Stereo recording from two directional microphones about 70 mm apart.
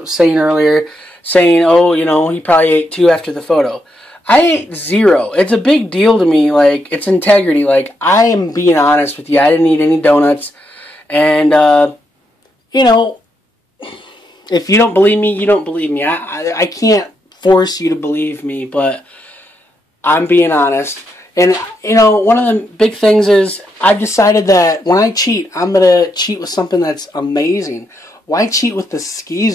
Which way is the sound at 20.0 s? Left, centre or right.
Left.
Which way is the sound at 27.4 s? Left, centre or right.
Left.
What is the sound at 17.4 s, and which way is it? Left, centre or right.
Speech, left.